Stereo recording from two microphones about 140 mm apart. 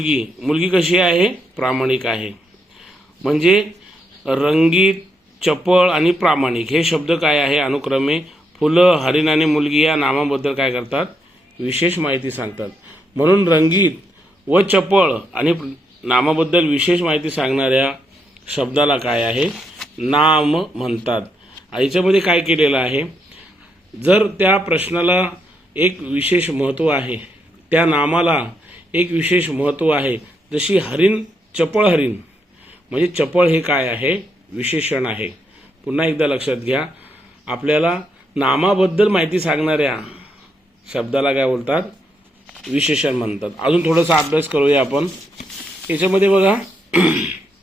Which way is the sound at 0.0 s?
5° right (ahead or behind).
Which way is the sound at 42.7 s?
5° right (ahead or behind).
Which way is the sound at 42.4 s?
5° left (ahead or behind).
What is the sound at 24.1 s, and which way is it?
Speech, 5° right (ahead or behind).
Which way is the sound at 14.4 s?
10° right (ahead or behind).